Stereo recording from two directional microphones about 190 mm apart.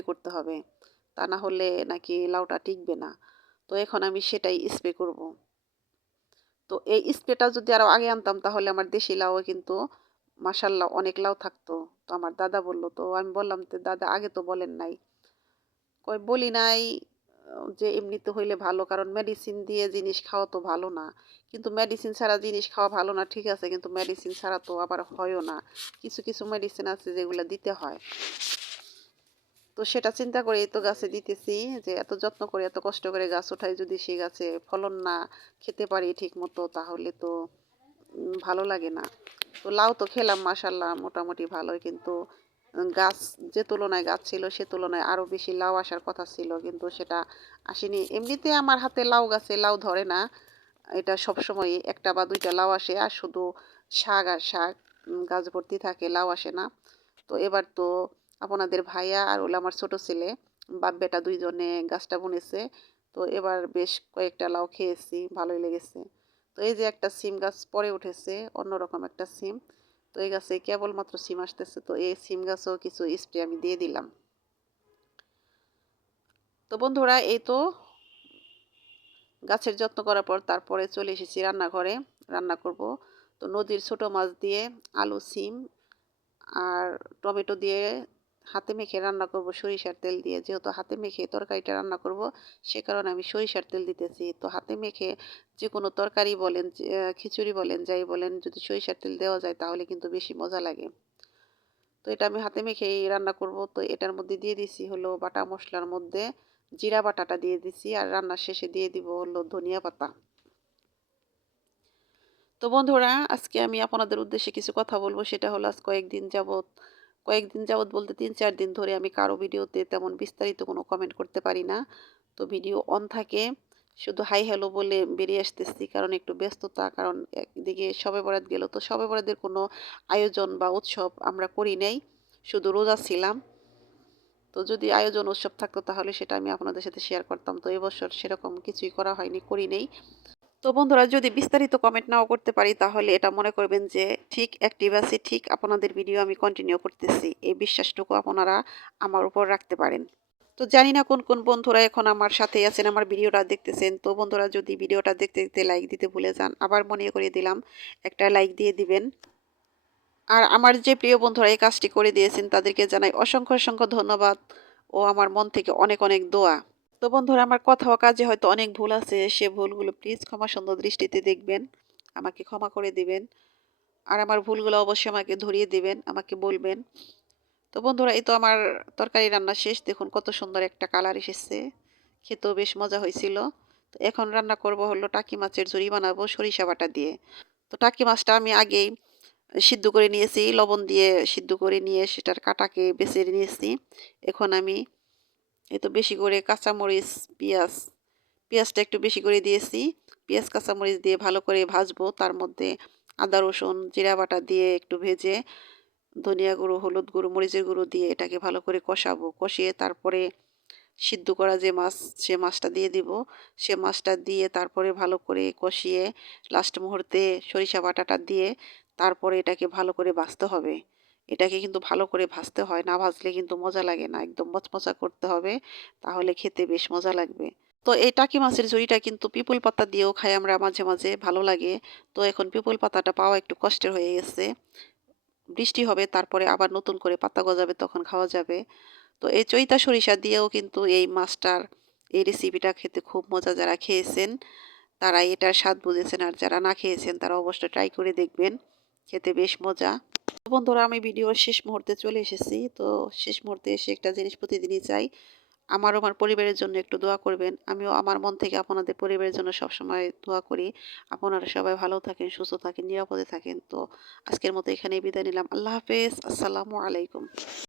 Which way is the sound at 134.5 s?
25° right (ahead or behind).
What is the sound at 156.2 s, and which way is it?
Speech, 50° right (ahead or behind).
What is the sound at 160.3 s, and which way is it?
Speech, 40° right (ahead or behind).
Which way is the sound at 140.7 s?
40° right (ahead or behind).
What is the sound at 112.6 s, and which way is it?
Speech, 30° right (ahead or behind).